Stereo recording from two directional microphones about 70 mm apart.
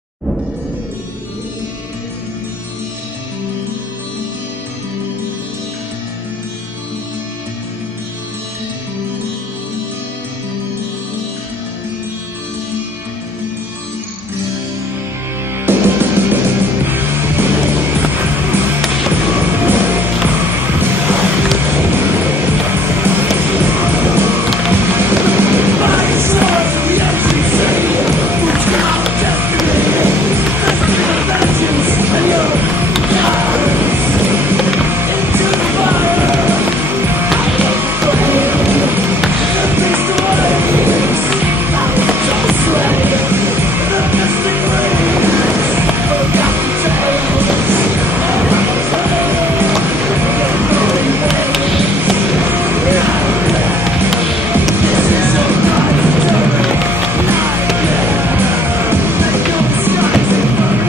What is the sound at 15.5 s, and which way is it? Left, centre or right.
Music, right.